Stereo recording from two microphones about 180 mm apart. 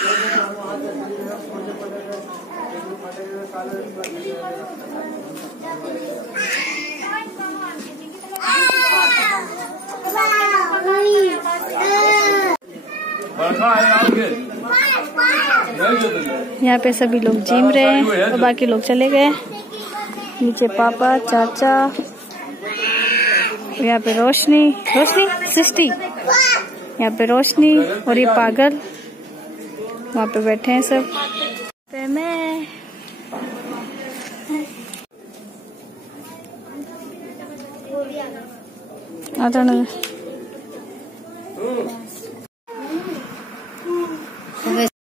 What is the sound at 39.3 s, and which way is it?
A woman's voice, 5° left (ahead or behind).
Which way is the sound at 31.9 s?
Centre (ahead or behind).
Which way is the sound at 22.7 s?
55° left (ahead or behind).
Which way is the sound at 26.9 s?
15° left (ahead or behind).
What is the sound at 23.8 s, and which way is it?
A woman's voice, 10° left (ahead or behind).